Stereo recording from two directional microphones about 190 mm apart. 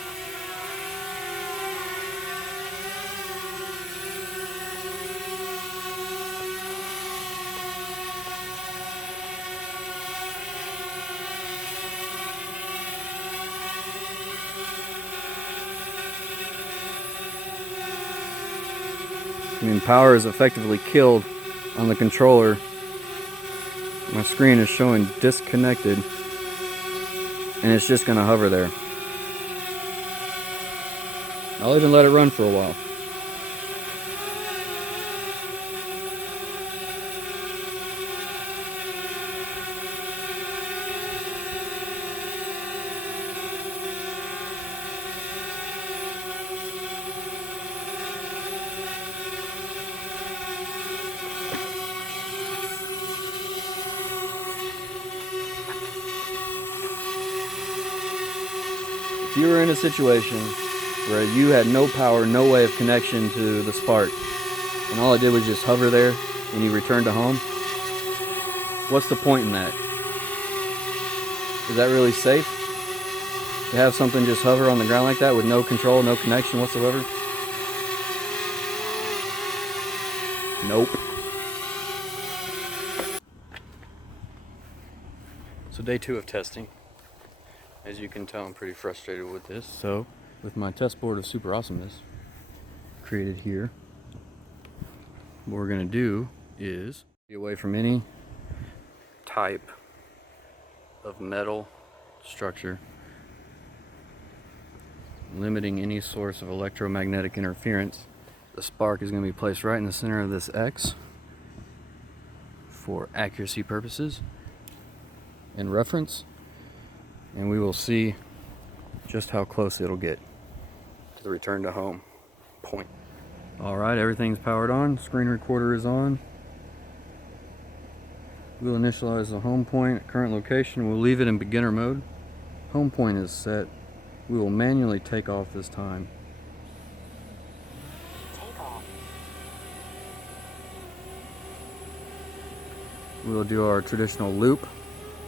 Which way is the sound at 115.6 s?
25° right (ahead or behind).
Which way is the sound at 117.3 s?
15° right (ahead or behind).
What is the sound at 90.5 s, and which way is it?
Speech, 25° left (ahead or behind).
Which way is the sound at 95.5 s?
10° left (ahead or behind).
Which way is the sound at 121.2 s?
20° right (ahead or behind).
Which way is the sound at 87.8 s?
5° left (ahead or behind).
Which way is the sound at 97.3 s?
10° right (ahead or behind).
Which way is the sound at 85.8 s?
Centre (ahead or behind).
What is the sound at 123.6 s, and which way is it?
Speech, 10° left (ahead or behind).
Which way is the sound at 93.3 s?
15° right (ahead or behind).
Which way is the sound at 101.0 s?
Centre (ahead or behind).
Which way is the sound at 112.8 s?
10° right (ahead or behind).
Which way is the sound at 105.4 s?
Centre (ahead or behind).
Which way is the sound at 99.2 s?
10° right (ahead or behind).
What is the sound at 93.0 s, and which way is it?
Speech, 5° right (ahead or behind).